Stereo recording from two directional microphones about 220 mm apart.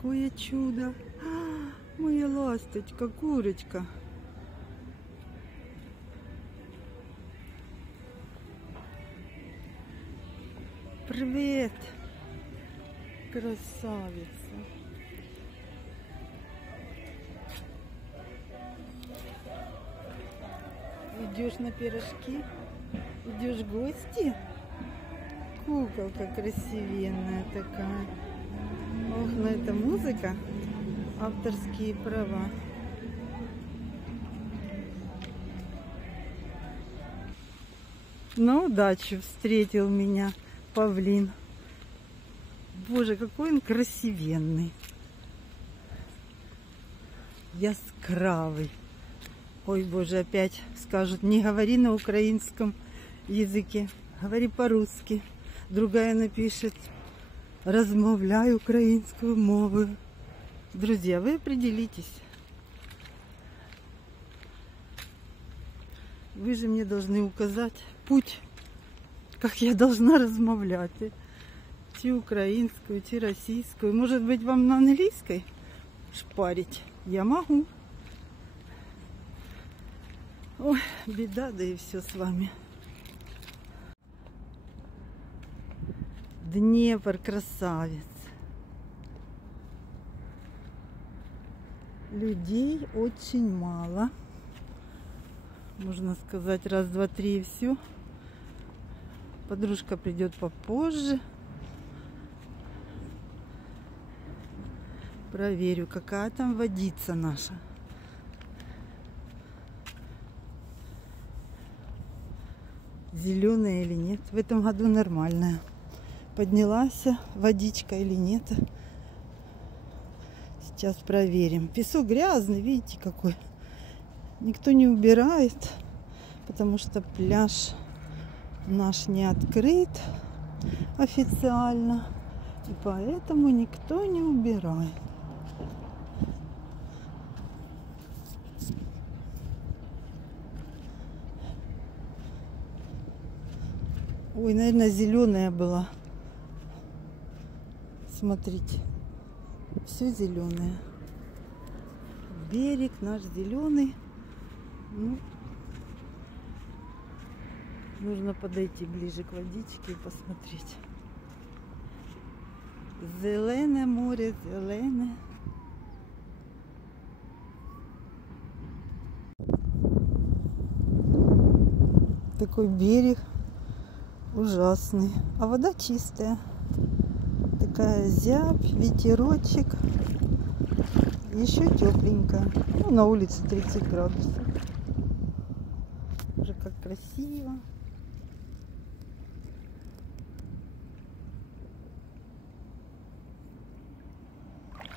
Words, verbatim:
Какое чудо! А, моя ласточка, курочка. Привет, красавица. Идешь на пирожки? Идешь в гости? Куколка красивенная такая. Ох, ну это музыка. Авторские права. На удачу встретил меня павлин. Боже, какой он красивенный. Яскравый. Ой, боже, опять скажут, не говори на украинском языке, говори по-русски. Другая напишет, размовляй украинскую мову. Друзья, вы определитесь. Вы же мне должны указать путь, как я должна размовлять. Чи украинскую, чи российскую. Может быть, вам на английской шпарить? Я могу. Ой, беда, да и все с вами. Днепр, красавец. Людей очень мало. Можно сказать, раз, два, три и все. Подружка придет попозже. Проверю, какая там водица наша. Зеленая или нет. В этом году нормальная. Поднялась водичка или нет. Сейчас проверим. Песок грязный, видите какой. Никто не убирает, потому что пляж наш не открыт официально. И поэтому никто не убирает. Ой, наверное, зеленая была. Смотрите, все зеленое. Берег наш зеленый. Ну, нужно подойти ближе к водичке и посмотреть. Зеленое море, зеленое. Такой берег ужасный, а вода чистая. Такая зябь, ветерочек. Еще тепленькая. Ну, на улице тридцать градусов. Уже как красиво.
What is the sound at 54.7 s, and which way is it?
Speech, 10° right (ahead or behind).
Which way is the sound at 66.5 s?
15° left (ahead or behind).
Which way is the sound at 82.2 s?
15° right (ahead or behind).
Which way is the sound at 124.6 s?
30° right (ahead or behind).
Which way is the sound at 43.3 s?
5° left (ahead or behind).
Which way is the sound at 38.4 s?
Centre (ahead or behind).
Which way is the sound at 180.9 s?
5° right (ahead or behind).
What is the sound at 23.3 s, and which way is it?
A woman's voice, centre (ahead or behind).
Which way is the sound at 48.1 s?
Centre (ahead or behind).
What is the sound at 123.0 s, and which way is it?
Speech, 30° right (ahead or behind).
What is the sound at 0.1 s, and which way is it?
Gasp, centre (ahead or behind).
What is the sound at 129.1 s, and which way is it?
Speech, 30° right (ahead or behind).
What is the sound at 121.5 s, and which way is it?
Speech, 30° right (ahead or behind).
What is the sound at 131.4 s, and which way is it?
Speech, centre (ahead or behind).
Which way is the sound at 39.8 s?
15° left (ahead or behind).